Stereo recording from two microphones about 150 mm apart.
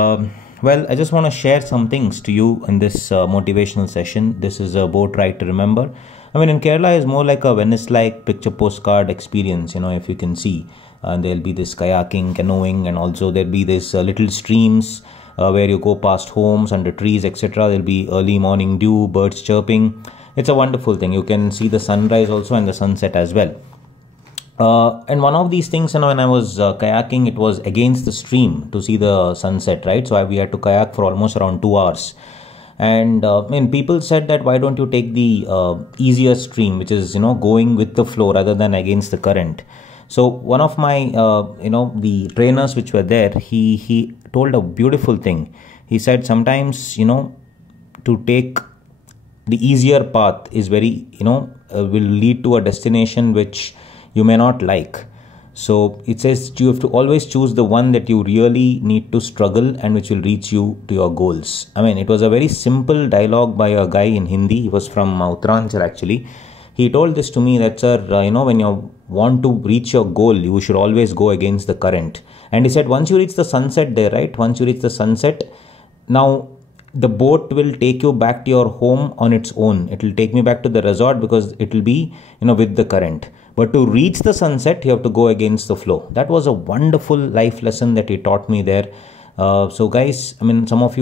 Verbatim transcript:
Um, well, I just want to share some things to you in this uh, motivational session. This is a boat ride to remember. I mean, in Kerala is more like a Venice-like picture postcard experience, you know, if you can see. And uh, there'll be this kayaking, canoeing, and also there'll be this uh, little streams uh, where you go past homes, under trees, et cetera. There'll be early morning dew, birds chirping. It's a wonderful thing. You can see the sunrise also and the sunset as well. Uh, and one of these things, you know, when I was uh, kayaking, it was against the stream to see the sunset, right? So I, we had to kayak for almost around two hours. And uh, I mean, people said that why don't you take the uh, easier stream, which is, you know, going with the flow rather than against the current. So one of my, uh, you know, the trainers which were there, he, he told a beautiful thing. He said sometimes, you know, to take the easier path is very, you know, uh, will lead to a destination which you may not like. So it says you have to always choose the one that you really need to struggle and which will reach you to your goals. I mean, it was a very simple dialogue by a guy in Hindi. He was from Uttaranchal actually. He told this to me that, sir, uh, you know, when you want to reach your goal, you should always go against the current. And he said, once you reach the sunset there, right? Once you reach the sunset, now the boat will take you back to your home on its own. It will take me back to the resort because it will be, you know, with the current. But to reach the sunset, you have to go against the flow. That was a wonderful life lesson that he taught me there. Uh, so guys, I mean, some of you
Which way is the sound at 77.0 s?
40° left (ahead or behind).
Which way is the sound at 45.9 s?
60° left (ahead or behind).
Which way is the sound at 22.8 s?
55° left (ahead or behind).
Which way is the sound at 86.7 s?
60° left (ahead or behind).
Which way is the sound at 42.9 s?
70° left (ahead or behind).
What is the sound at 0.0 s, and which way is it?
Speech, 75° left (ahead or behind).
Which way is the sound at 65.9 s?
60° left (ahead or behind).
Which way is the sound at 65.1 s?
30° left (ahead or behind).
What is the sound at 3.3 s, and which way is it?
Speech, 50° left (ahead or behind).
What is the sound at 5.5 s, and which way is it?
Speech, 50° left (ahead or behind).